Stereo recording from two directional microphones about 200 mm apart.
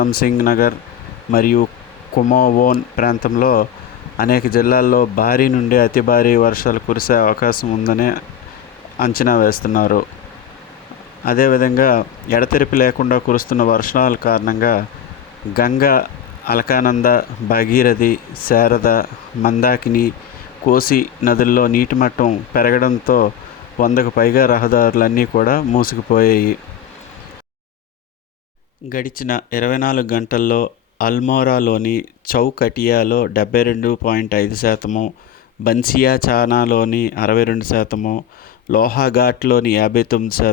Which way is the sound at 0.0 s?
45° left (ahead or behind).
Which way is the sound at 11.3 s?
45° left (ahead or behind).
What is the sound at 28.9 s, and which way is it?
Speech, 45° left (ahead or behind).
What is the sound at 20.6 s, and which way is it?
Speech, 45° left (ahead or behind).